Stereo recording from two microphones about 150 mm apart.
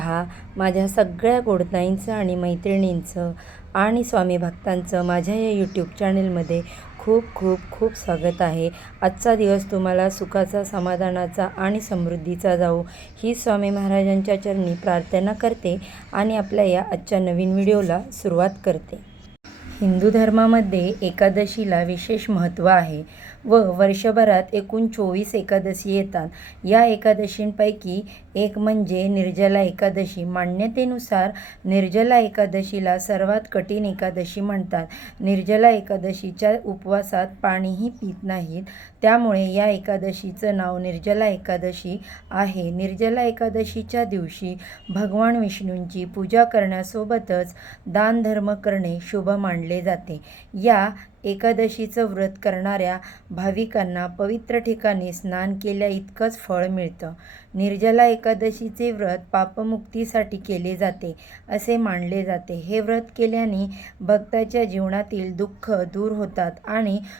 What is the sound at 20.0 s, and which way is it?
A woman's voice, 15° right (ahead or behind).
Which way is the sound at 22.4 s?
15° right (ahead or behind).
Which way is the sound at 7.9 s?
10° right (ahead or behind).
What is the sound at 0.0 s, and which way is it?
A woman's voice, 10° right (ahead or behind).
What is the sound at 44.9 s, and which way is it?
Speech, 15° right (ahead or behind).